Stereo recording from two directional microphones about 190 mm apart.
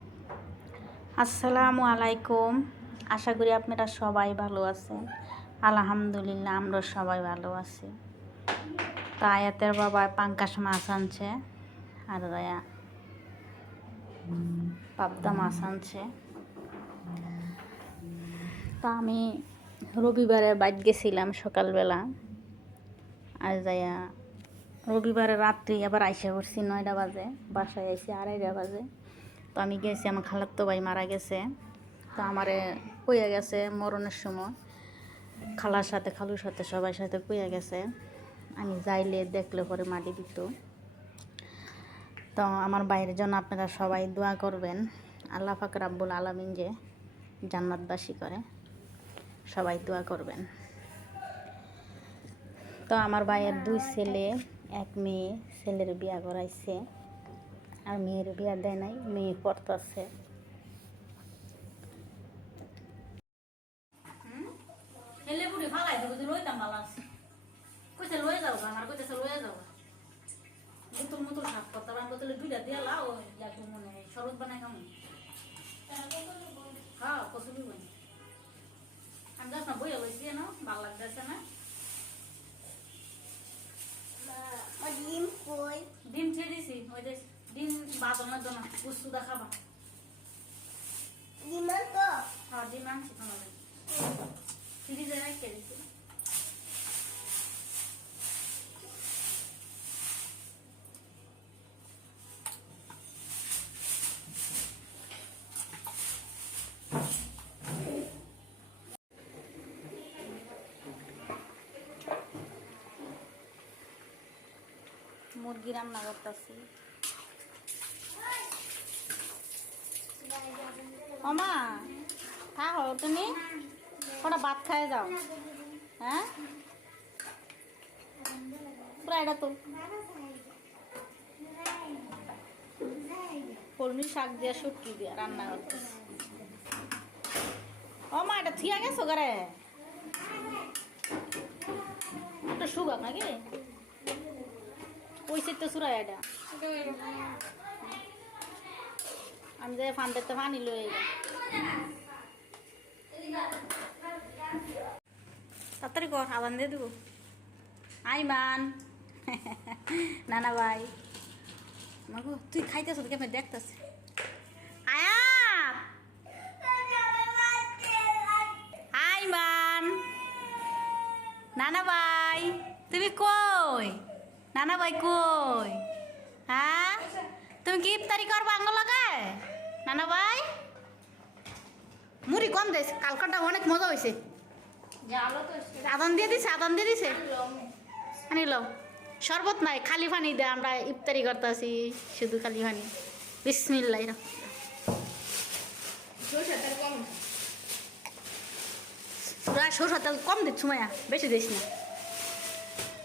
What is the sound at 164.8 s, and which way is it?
Music, 10° left (ahead or behind).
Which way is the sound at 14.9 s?
10° right (ahead or behind).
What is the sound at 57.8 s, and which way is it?
A woman's voice, 10° right (ahead or behind).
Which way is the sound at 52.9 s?
5° right (ahead or behind).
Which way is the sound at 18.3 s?
10° left (ahead or behind).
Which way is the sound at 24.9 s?
10° right (ahead or behind).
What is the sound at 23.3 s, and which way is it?
A woman's voice, centre (ahead or behind).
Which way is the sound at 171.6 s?
Centre (ahead or behind).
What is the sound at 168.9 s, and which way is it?
Child singing, centre (ahead or behind).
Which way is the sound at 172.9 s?
Centre (ahead or behind).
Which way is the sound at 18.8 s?
15° right (ahead or behind).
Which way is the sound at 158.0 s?
15° left (ahead or behind).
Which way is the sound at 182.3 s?
10° left (ahead or behind).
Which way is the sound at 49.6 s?
5° right (ahead or behind).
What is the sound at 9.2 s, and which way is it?
A woman's voice, centre (ahead or behind).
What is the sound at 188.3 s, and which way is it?
A woman's voice, 10° left (ahead or behind).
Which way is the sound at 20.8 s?
Centre (ahead or behind).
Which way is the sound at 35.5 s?
Centre (ahead or behind).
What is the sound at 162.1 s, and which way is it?
A woman's voice, 15° left (ahead or behind).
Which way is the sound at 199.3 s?
15° left (ahead or behind).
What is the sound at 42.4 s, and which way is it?
A woman's voice, 5° right (ahead or behind).